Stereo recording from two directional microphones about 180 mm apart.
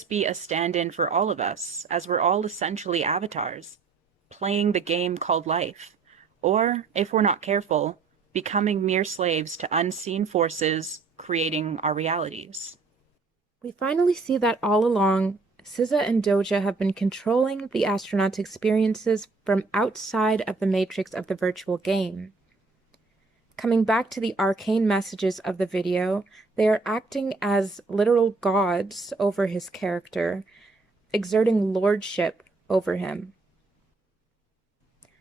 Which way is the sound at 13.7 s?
5° left (ahead or behind).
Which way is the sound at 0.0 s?
40° right (ahead or behind).